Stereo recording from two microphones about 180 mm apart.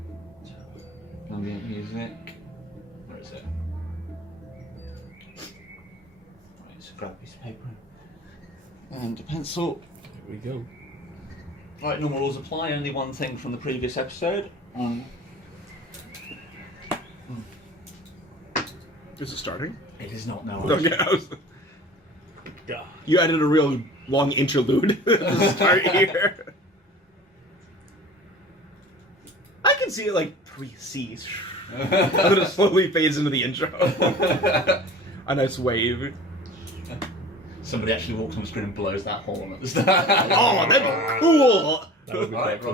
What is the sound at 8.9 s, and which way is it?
Speech, 35° left (ahead or behind).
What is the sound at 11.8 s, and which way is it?
Speech, 60° left (ahead or behind).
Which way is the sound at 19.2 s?
30° left (ahead or behind).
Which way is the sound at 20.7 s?
20° left (ahead or behind).